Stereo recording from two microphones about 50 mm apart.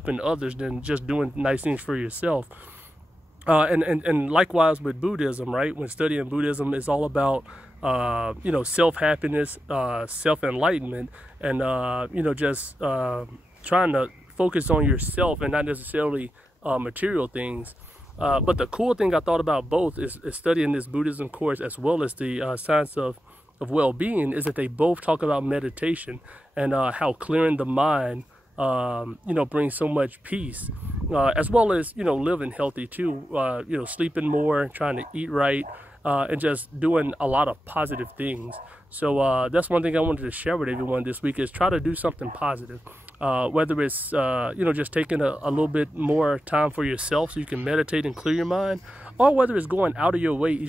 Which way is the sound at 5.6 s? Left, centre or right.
Right.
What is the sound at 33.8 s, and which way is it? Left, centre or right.
Speech, right.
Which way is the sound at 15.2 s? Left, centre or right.
Centre.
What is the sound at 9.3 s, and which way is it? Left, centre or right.
Speech, right.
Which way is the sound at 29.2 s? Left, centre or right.
Right.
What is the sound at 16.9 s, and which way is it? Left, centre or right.
Speech, right.